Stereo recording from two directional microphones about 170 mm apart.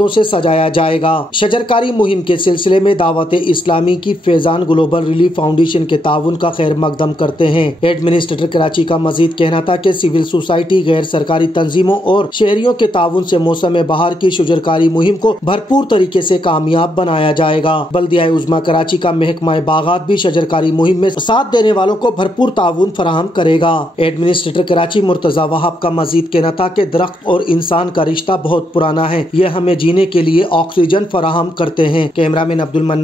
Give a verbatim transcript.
से सजाया जाएगा। शजरकारी मुहिम के सिलसिले में दावत इस्लामी की फैजान ग्लोबल रिलीफ फाउंडेशन के ताउन का खैर मकदम करते हैं। एडमिनिस्ट्रेटर कराची का मजीद कहना था कि सिविल सोसाइटी, गैर सरकारी तंजीमों और शहरियों के ताउन से मौसम बहार की शजरकारी मुहिम को भरपूर तरीके से कामयाब बनाया जाएगा। बल्दिया उज़्मा कराची का महकमा बागात भी शजरकारी मुहिम में साथ देने वालों को भरपूर ताउन फराहम करेगा। एडमिनिस्ट्रेटर कराची मुर्तजा वहाब का मजीद कहना था कि दरख्त और इंसान का रिश्ता बहुत पुराना है, यह हमें जीने के लिए ऑक्सीजन फराहम करते हैं। कैमरामैन अब्दुल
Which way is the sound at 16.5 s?
30° left (ahead or behind).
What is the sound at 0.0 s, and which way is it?
Speech, 30° left (ahead or behind).